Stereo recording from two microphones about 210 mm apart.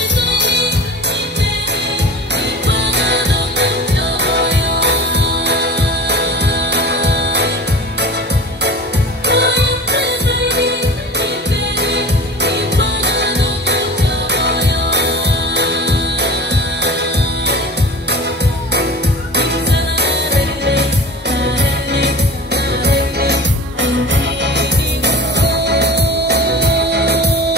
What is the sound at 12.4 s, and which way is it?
Music, 55° right (ahead or behind).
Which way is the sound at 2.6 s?
55° right (ahead or behind).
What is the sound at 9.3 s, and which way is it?
Music, 55° right (ahead or behind).